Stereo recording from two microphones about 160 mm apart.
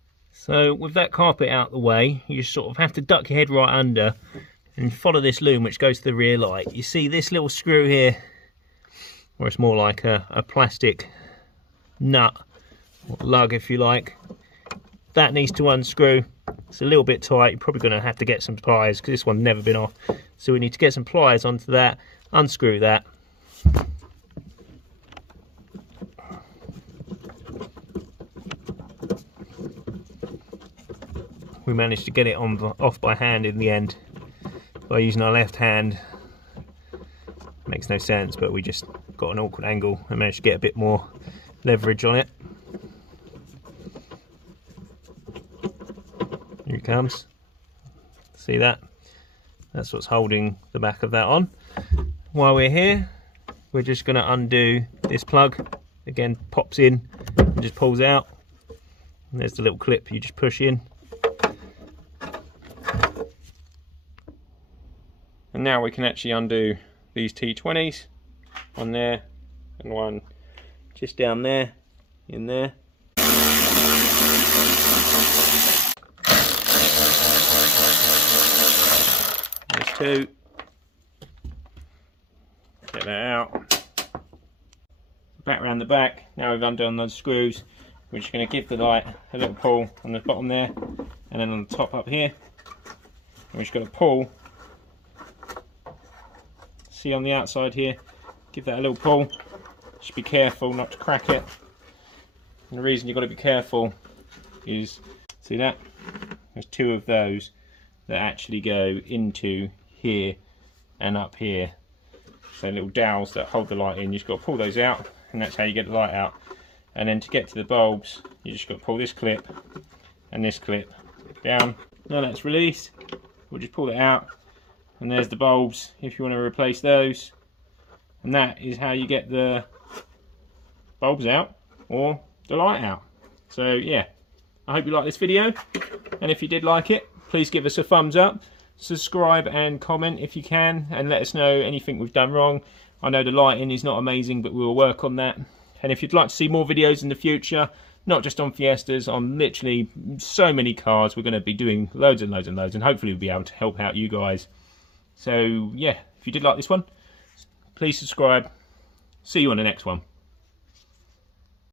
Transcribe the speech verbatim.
So with that carpet out the way, you just sort of have to duck your head right under and follow this loom which goes to the rear light. You see this little screw here, or it's more like a, a plastic nut, or lug if you like. That needs to unscrew. It's a little bit tight. You're probably going to have to get some pliers because this one's never been off. So we need to get some pliers onto that, unscrew that. We managed to get it on off by hand in the end by using our left hand. Makes no sense, but we just got an awkward angle and managed to get a bit more leverage on it. Here it comes. See that? That's what's holding the back of that on. While we're here, we're just going to undo this plug. Again, pops in and just pulls out. And there's the little clip you just push in. And now we can actually undo these T twenties on there, and one just down there, in there. There's two. Get that out. Back around the back. Now we've undone those screws. We're just going to give the light a little pull on the bottom there, and then on the top up here. We're just going to pull. See on the outside here, give that a little pull. Just be careful not to crack it. And the reason you've got to be careful is, see that? There's two of those that actually go into here and up here. So little dowels that hold the light in. You've just got to pull those out, and that's how you get the light out. And then to get to the bulbs, you just got to pull this clip and this clip down. Now that's released, we'll just pull it out, and there's the bulbs if you want to replace those. And that is how you get the bulbs out or the light out. So yeah, I hope you like this video, and if you did like it, please give us a thumbs up, subscribe and comment if you can, and let us know anything we've done wrong. I know the lighting is not amazing, but we'll work on that. And if you'd like to see more videos in the future, not just on Fiestas, on literally so many cars, we're going to be doing loads and loads and loads, and hopefully we'll be able to help out you guys. So yeah, if you did like this one, please subscribe. See you on the next one.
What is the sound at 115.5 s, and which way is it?
Speech, 40° left (ahead or behind).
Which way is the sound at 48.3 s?
75° left (ahead or behind).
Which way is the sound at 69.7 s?
15° left (ahead or behind).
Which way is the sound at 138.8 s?
35° left (ahead or behind).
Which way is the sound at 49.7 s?
75° left (ahead or behind).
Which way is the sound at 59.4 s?
85° left.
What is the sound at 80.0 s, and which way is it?
Speech, centre (ahead or behind).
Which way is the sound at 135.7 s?
90° left.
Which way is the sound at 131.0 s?
40° left (ahead or behind).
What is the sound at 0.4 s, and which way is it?
Speech, 90° left.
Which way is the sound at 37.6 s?
70° left (ahead or behind).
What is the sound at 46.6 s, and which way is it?
Speech, 80° left.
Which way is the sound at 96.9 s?
40° left (ahead or behind).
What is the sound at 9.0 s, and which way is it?
Speech, 70° left (ahead or behind).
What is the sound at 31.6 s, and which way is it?
Speech, 75° left (ahead or behind).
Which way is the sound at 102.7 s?
30° left (ahead or behind).